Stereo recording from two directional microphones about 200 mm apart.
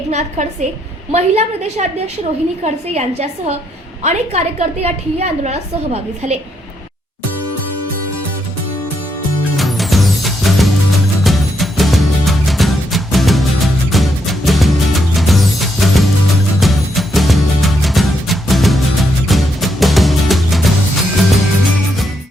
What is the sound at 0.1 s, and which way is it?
A woman's voice, 35° right (ahead or behind).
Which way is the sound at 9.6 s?
Centre (ahead or behind).